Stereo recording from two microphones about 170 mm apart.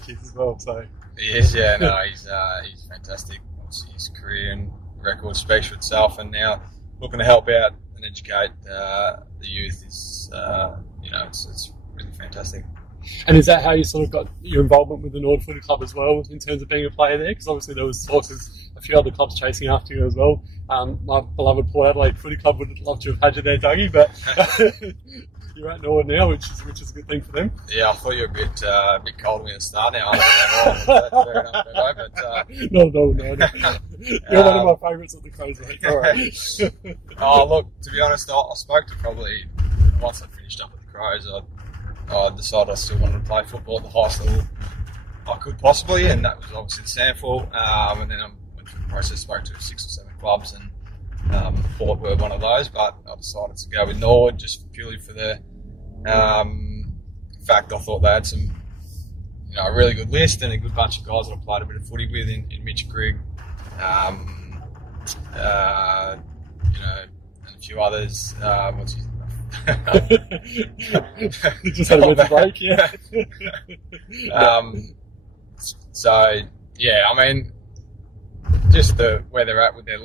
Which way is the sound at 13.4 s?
25° left (ahead or behind).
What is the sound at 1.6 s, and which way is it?
Speech, 30° right (ahead or behind).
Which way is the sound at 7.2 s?
35° right (ahead or behind).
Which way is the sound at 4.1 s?
25° right (ahead or behind).